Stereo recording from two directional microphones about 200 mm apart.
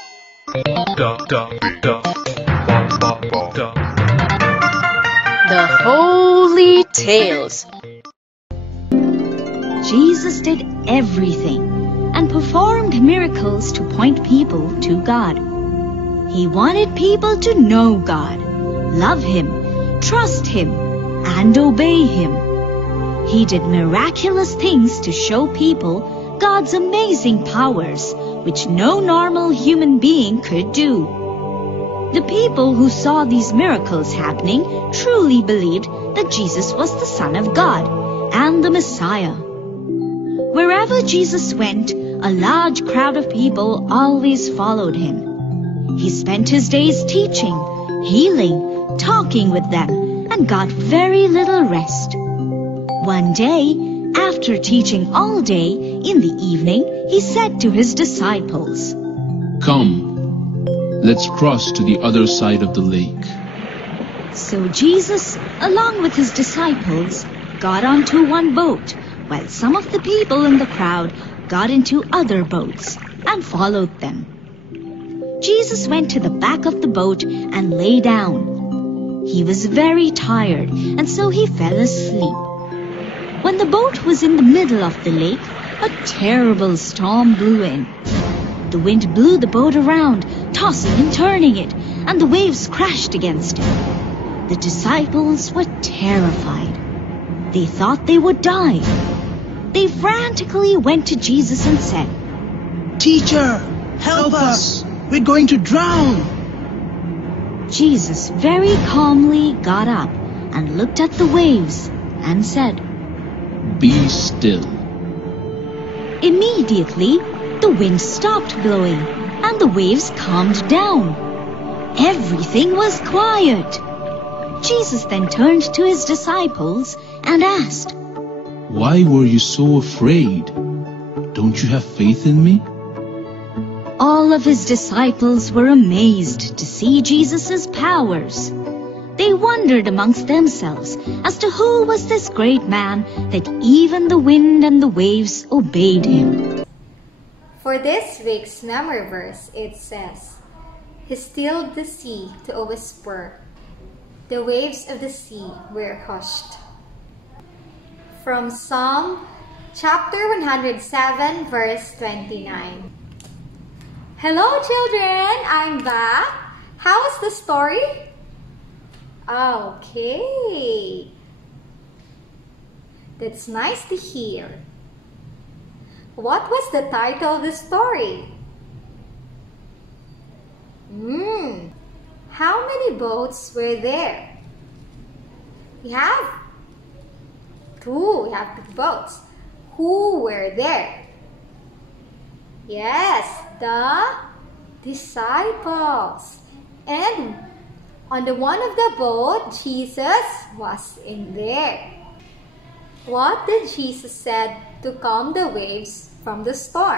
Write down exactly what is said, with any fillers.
The Holy Tales. Jesus did everything and performed miracles to point people to God. He wanted people to know God, love Him, trust Him, and obey Him. He did miraculous things to show people God's amazing powers, which no normal human being could do. The people who saw these miracles happening truly believed that Jesus was the Son of God and the Messiah. Wherever Jesus went, a large crowd of people always followed Him. He spent His days teaching, healing, talking with them, and got very little rest. One day, after teaching all day, in the evening, He said to His disciples, "Come, let's cross to the other side of the lake." So Jesus, along with His disciples, got onto one boat, while some of the people in the crowd got into other boats and followed them. Jesus went to the back of the boat and lay down. He was very tired, and so he fell asleep. When the boat was in the middle of the lake, a terrible storm blew in. The wind blew the boat around, tossing and turning it, and the waves crashed against it. The disciples were terrified. They thought they would die. They frantically went to Jesus and said, "Teacher, help us! We're going to drown!" Jesus very calmly got up and looked at the waves and said, "Be still." Immediately, the wind stopped blowing and the waves calmed down. Everything was quiet. Jesus then turned to His disciples and asked, "Why were you so afraid? Don't you have faith in me?" All of His disciples were amazed to see Jesus' powers. They wondered amongst themselves as to who was this great man that even the wind and the waves obeyed Him. For this week's memory verse, it says, "He stilled the sea to a whisper. The waves of the sea were hushed." From Psalm chapter one hundred seven, verse twenty-nine. Hello children, I'm back. How's the story? Okay. That's nice to hear. What was the title of the story? Hmm. How many boats were there? We have two. We have two boats. Who were there? Yes, the disciples. And on the one of the boat, Jesus was in there. What did Jesus say to calm the waves from the storm?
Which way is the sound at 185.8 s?
15° left (ahead or behind).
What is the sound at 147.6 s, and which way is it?
A woman's voice, 15° left (ahead or behind).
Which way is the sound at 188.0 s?
15° left (ahead or behind).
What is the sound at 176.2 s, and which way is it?
A woman's voice, 15° left (ahead or behind).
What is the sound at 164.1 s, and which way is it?
A woman's voice, 15° left (ahead or behind).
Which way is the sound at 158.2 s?
15° left (ahead or behind).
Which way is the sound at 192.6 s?
15° left (ahead or behind).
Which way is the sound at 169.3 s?
15° left (ahead or behind).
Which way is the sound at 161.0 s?
15° left (ahead or behind).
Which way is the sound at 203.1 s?
15° left (ahead or behind).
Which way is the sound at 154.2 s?
15° left (ahead or behind).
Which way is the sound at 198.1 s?
15° left (ahead or behind).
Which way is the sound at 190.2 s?
15° left (ahead or behind).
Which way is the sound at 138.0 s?
Centre (ahead or behind).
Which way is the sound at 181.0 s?
15° left (ahead or behind).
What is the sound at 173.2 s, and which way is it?
A woman's voice, 15° left (ahead or behind).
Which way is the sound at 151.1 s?
15° left (ahead or behind).